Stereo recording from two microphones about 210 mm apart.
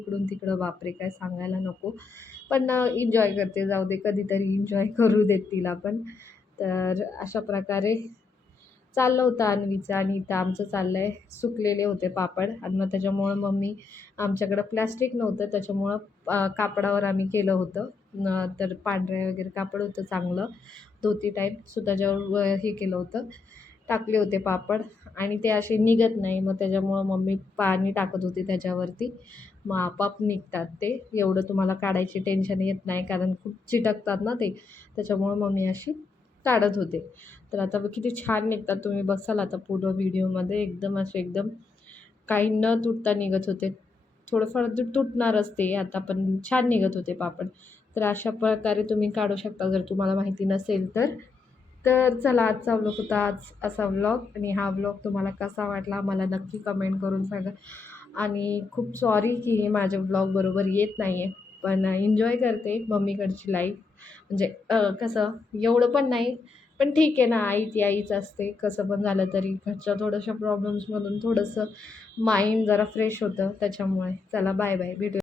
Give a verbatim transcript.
इकडून-तिकडं बापरे! काय सांगायला नको. पण अ, एन्जॉय करते. जाऊ दे कधीतरी एन्जॉय करू देत तिला पण. तर अशा प्रकारे चाललं होतं अन्वीचं आणि इथं आमचं चाललंय. सुकलेले होते पापड आणि मग त्याच्यामुळं मम्मी आमच्याकडं प्लास्टिक नव्हतं त्याच्यामुळं अ, कापडावर आम्ही केलं होतं. न तर पांढरे वगैरे कापड होतं चांगलं धोती टाईप सो त्याच्यावर हे केलं होतं. टाकले होते पापड आणि ते असे निघत नाही. मग त्याच्यामुळं मम्मी पाणी टाकत होती त्याच्यावरती. मग आपोआप निघतात ते. एवढं तुम्हाला काढायची टेन्शन येत नाही कारण खूप चिटकतात ना ते. त्याच्यामुळं मम्मी अशी काढत होते. तर आता किती छान निघतात तुम्ही बघाल आता पूर्ण व्हिडिओमध्ये एकदम असे एकदम काही न तुटता निघत होते. थोडंफार तुटणारच ते आता पण छान निघत होते पापड. तर अशा प्रकारे तुम्ही काढू शकता जर तुम्हाला माहिती नसेल तर. तर चला आजचा व्लॉग होता आज असा व्लॉग आणि हा व्लॉग तुम्हाला कसा वाटला मला नक्की कमेंट करून सांगा. आणि खूप सॉरी की हे माझ्या व्लॉग बरोबर येत नाही आहे पण एन्जॉय करते मम्मीकडची लाईफ. म्हणजे कसं एवढं पण नाही पण ठीक आहे ना आई ती आईच असते. कसं पण झालं तरी घरच्या थोड्याशा प्रॉब्लेम्समधून थोडंसं माइंड जरा फ्रेश होतं त्याच्यामुळे. चला बाय बाय भेटू.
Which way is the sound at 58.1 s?
5° left (ahead or behind).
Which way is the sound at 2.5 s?
10° left (ahead or behind).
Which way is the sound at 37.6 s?
5° left (ahead or behind).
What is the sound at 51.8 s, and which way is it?
A woman's voice, 10° left (ahead or behind).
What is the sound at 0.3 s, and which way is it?
Speech, 5° left (ahead or behind).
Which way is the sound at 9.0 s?
15° left (ahead or behind).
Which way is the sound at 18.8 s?
5° left (ahead or behind).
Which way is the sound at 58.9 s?
10° left (ahead or behind).